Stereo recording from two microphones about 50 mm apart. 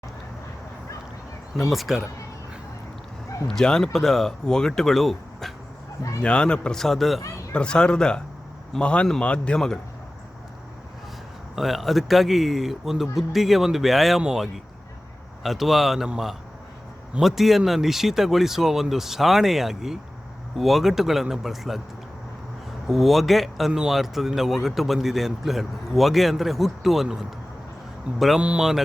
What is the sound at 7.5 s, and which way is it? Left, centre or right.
Speech, centre.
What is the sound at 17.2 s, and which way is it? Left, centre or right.
A man's voice, centre.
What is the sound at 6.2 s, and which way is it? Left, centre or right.
Speech, centre.